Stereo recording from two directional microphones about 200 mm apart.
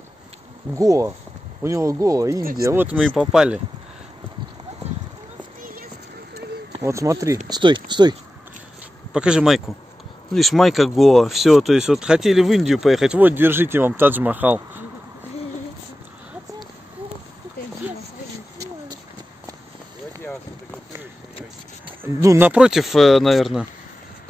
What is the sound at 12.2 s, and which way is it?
Speech, centre (ahead or behind).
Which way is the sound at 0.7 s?
15° right (ahead or behind).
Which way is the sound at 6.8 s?
15° right (ahead or behind).